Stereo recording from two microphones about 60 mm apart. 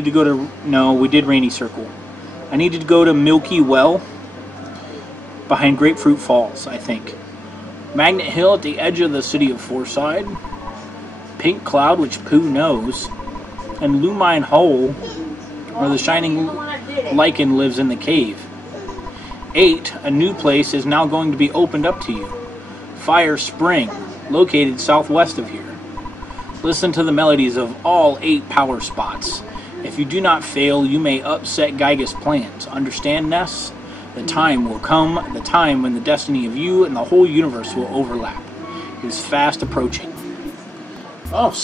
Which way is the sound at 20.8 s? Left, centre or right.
Right.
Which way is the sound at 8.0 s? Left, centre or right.
Centre.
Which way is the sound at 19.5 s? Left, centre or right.
Right.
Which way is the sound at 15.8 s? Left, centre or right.
Right.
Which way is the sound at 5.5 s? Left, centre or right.
Centre.